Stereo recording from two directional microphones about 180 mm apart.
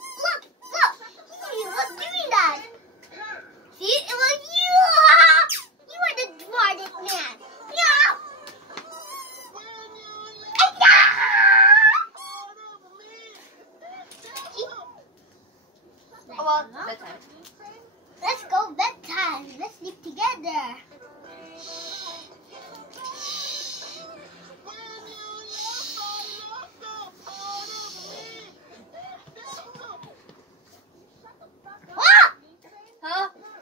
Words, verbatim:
Look, look. You was doing that. See, it was you. You were the smartest man. Yeah. Well, bedtime. Let's go bedtime. Let's sleep together.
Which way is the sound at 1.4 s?
Centre (ahead or behind).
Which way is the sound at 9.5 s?
30° right (ahead or behind).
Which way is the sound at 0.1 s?
Centre (ahead or behind).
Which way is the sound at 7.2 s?
Centre (ahead or behind).